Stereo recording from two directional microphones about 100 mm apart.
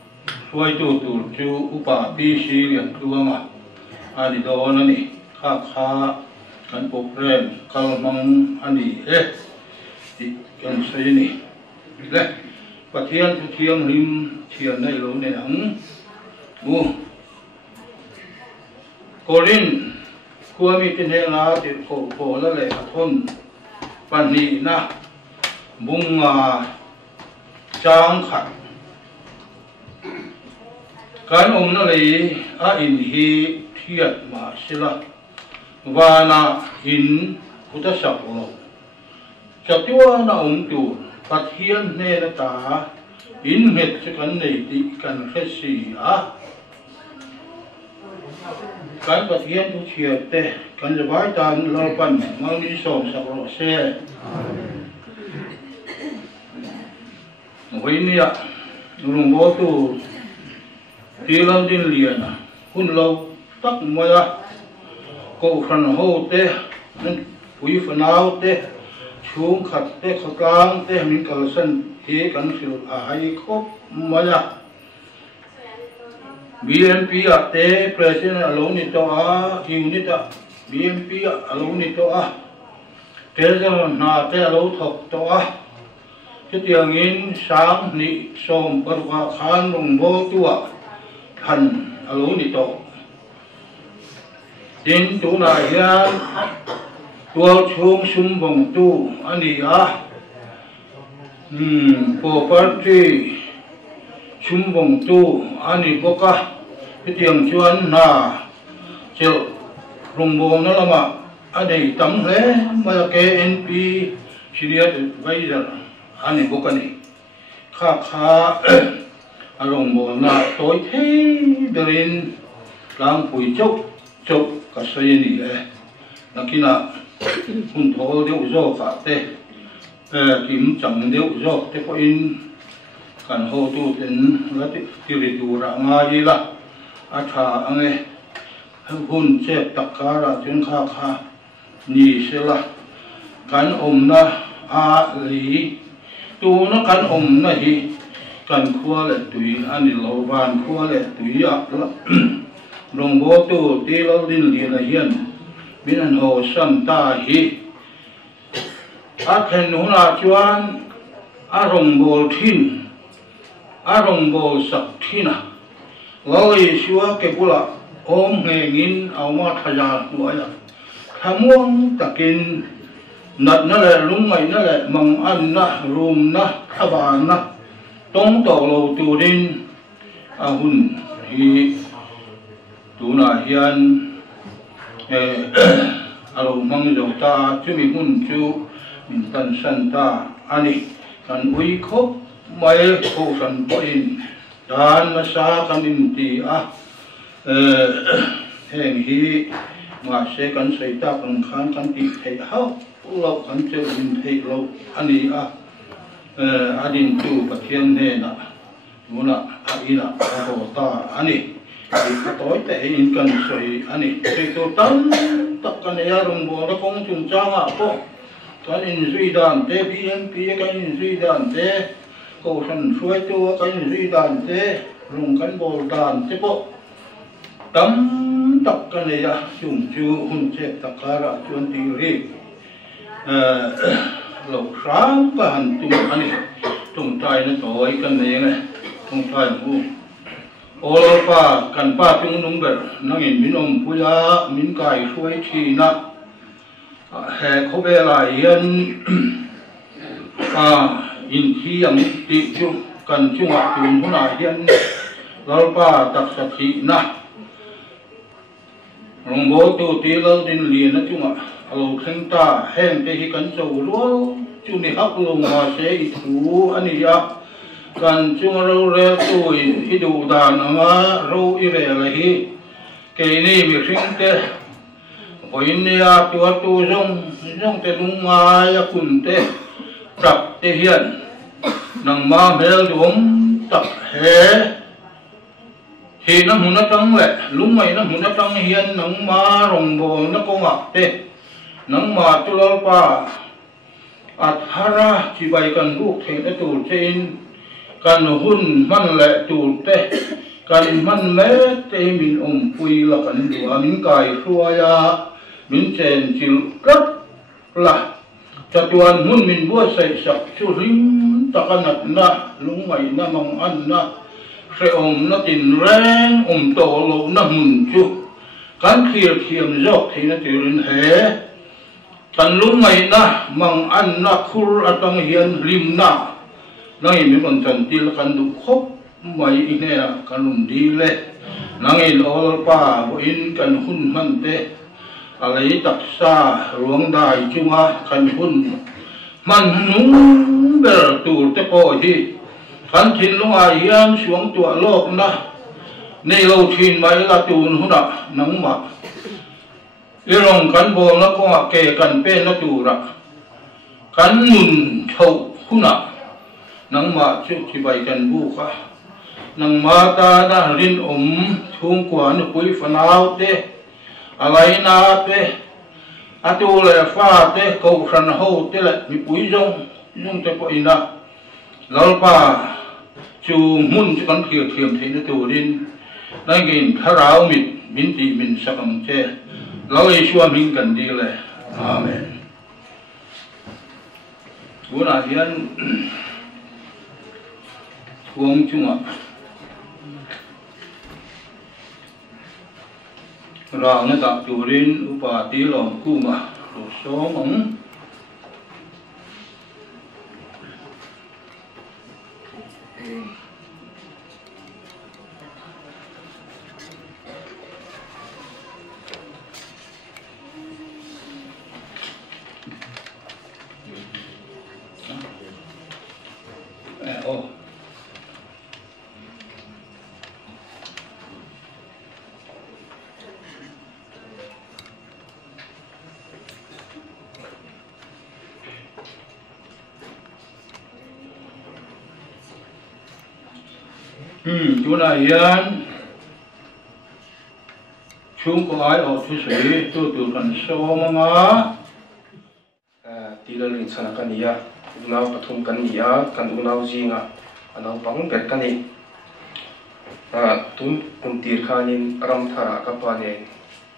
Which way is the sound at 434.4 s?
30° left (ahead or behind).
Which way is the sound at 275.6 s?
35° left (ahead or behind).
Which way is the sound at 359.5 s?
30° left (ahead or behind).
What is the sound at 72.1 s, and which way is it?
Speech, 30° left (ahead or behind).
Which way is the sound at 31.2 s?
30° left (ahead or behind).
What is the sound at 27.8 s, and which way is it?
A man's voice, 35° left (ahead or behind).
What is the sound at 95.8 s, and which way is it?
A man's voice, 30° left (ahead or behind).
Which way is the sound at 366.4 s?
30° left (ahead or behind).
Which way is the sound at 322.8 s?
30° left (ahead or behind).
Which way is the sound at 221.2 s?
30° left (ahead or behind).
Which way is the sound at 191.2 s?
30° left (ahead or behind).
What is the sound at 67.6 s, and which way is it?
A man's voice, 30° left (ahead or behind).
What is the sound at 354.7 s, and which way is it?
A man's voice, 25° left (ahead or behind).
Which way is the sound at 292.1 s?
30° left (ahead or behind).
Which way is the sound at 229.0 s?
30° left (ahead or behind).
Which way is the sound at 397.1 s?
30° left (ahead or behind).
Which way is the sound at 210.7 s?
35° left (ahead or behind).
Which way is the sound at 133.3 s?
30° left (ahead or behind).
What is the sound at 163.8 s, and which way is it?
A man's voice, 30° left (ahead or behind).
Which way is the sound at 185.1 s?
30° left (ahead or behind).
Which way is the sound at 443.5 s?
35° left (ahead or behind).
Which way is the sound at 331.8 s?
30° left (ahead or behind).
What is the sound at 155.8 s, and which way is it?
Speech, 35° left (ahead or behind).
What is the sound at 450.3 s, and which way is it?
A man's voice, 35° left (ahead or behind).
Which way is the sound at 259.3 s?
25° left (ahead or behind).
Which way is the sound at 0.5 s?
35° left (ahead or behind).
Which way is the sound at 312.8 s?
45° left (ahead or behind).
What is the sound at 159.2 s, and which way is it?
Speech, 35° left (ahead or behind).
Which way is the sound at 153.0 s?
25° left (ahead or behind).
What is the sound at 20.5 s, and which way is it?
Speech, 30° left (ahead or behind).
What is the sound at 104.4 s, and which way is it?
A man's voice, 30° left (ahead or behind).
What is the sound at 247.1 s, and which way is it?
A man's voice, 25° left (ahead or behind).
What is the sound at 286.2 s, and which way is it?
A man's voice, 30° left (ahead or behind).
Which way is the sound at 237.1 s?
30° left (ahead or behind).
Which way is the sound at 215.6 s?
35° left (ahead or behind).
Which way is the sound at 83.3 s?
30° left (ahead or behind).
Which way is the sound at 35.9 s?
30° left (ahead or behind).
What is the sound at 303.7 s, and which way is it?
A man's voice, 30° left (ahead or behind).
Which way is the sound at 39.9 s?
30° left (ahead or behind).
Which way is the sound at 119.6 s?
25° left (ahead or behind).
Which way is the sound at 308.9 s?
35° left (ahead or behind).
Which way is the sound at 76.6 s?
25° left (ahead or behind).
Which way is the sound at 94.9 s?
25° left (ahead or behind).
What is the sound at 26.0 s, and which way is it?
A man's voice, 30° left (ahead or behind).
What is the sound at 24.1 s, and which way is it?
A man's voice, 25° left (ahead or behind).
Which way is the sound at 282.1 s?
30° left (ahead or behind).